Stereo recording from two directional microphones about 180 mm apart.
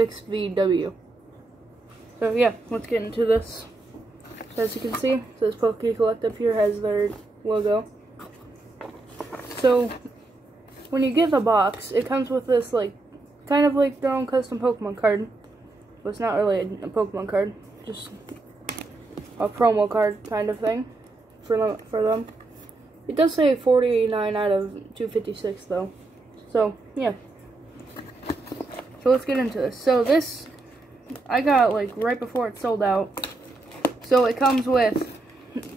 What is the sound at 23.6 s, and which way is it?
A woman's voice, 30° right (ahead or behind).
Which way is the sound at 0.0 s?
25° right (ahead or behind).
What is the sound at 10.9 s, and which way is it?
Speech, 20° right (ahead or behind).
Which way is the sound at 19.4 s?
10° right (ahead or behind).